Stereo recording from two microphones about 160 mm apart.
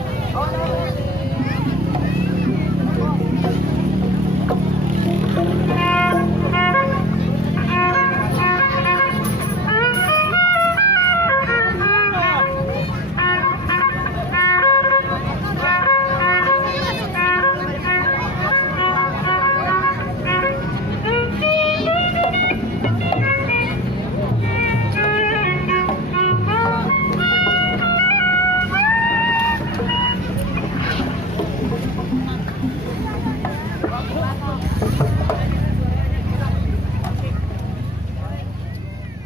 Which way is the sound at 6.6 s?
10° left (ahead or behind).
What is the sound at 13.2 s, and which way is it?
Music, 25° left (ahead or behind).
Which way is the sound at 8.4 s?
25° left (ahead or behind).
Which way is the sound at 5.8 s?
5° left (ahead or behind).